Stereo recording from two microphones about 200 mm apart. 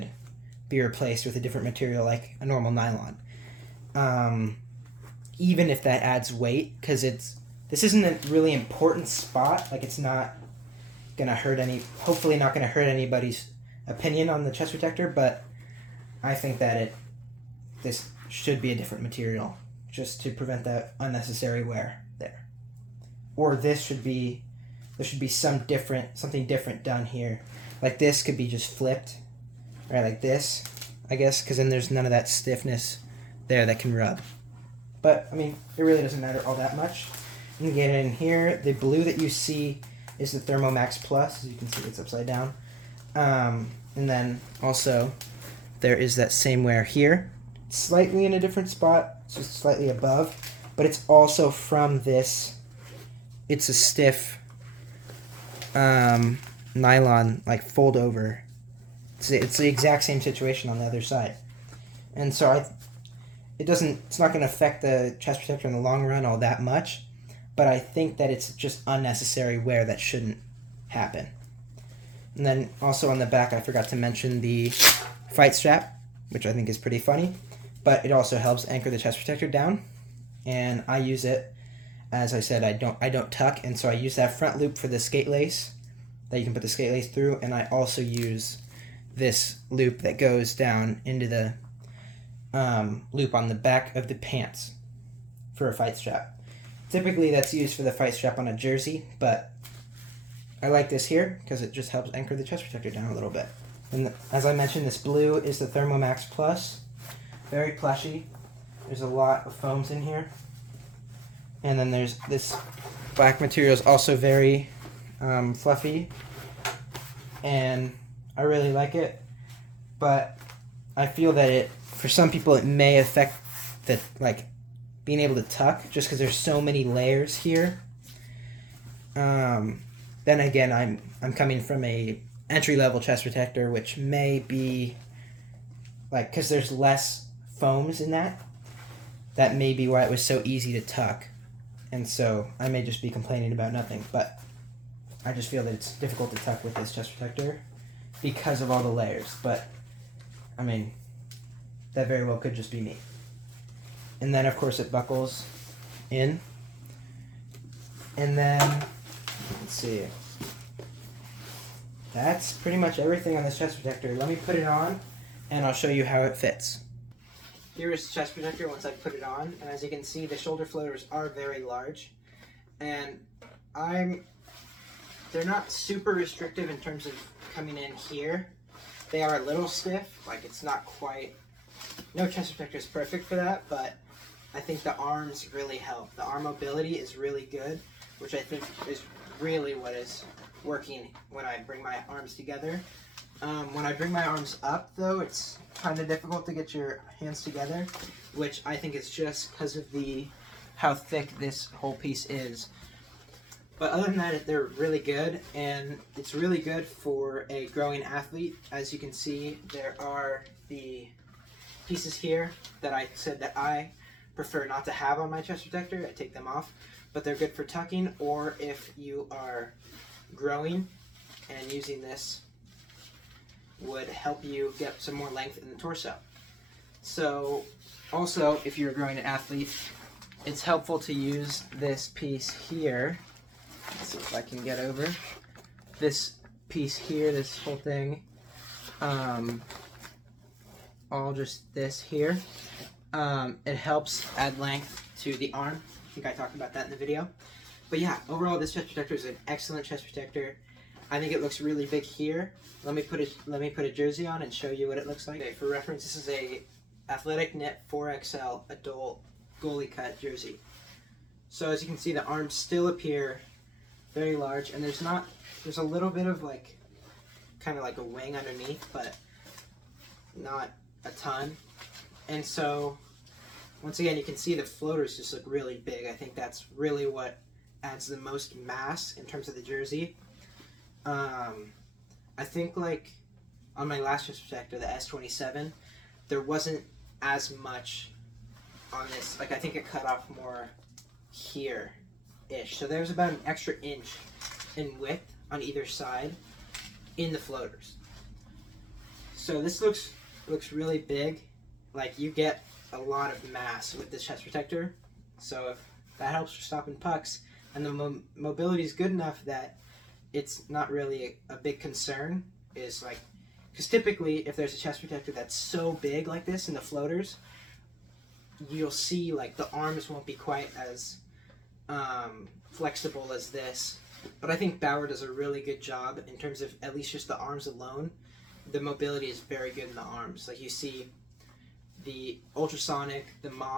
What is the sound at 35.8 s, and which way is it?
Speech, 35° right (ahead or behind).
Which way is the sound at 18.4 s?
40° right (ahead or behind).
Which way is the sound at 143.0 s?
35° right (ahead or behind).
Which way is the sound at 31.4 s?
50° right (ahead or behind).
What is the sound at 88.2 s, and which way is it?
Speech, 50° right (ahead or behind).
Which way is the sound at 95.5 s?
35° right (ahead or behind).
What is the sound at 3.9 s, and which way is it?
Speech, 50° right (ahead or behind).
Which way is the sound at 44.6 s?
45° right (ahead or behind).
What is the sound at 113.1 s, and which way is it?
Speech, 50° right (ahead or behind).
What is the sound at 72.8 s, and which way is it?
Speech, 45° right (ahead or behind).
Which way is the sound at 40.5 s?
40° right (ahead or behind).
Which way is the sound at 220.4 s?
Centre (ahead or behind).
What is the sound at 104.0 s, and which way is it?
Speech, 35° right (ahead or behind).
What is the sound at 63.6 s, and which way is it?
Speech, 45° right (ahead or behind).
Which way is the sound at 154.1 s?
40° right (ahead or behind).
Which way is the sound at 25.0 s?
35° right (ahead or behind).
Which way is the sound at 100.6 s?
45° right (ahead or behind).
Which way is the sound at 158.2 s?
50° right (ahead or behind).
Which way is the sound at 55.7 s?
50° right (ahead or behind).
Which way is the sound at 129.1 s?
50° right (ahead or behind).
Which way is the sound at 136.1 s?
40° right (ahead or behind).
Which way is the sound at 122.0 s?
45° right (ahead or behind).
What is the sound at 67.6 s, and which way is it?
Speech, 40° right (ahead or behind).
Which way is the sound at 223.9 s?
Centre (ahead or behind).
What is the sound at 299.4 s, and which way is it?
Speech, centre (ahead or behind).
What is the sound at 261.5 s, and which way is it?
Speech, centre (ahead or behind).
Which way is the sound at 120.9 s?
30° right (ahead or behind).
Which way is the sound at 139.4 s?
40° right (ahead or behind).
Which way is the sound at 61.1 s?
35° right (ahead or behind).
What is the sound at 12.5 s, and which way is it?
Speech, 40° right (ahead or behind).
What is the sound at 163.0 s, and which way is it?
Speech, 30° right (ahead or behind).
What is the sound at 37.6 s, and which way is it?
Speech, 35° right (ahead or behind).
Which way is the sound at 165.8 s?
50° right (ahead or behind).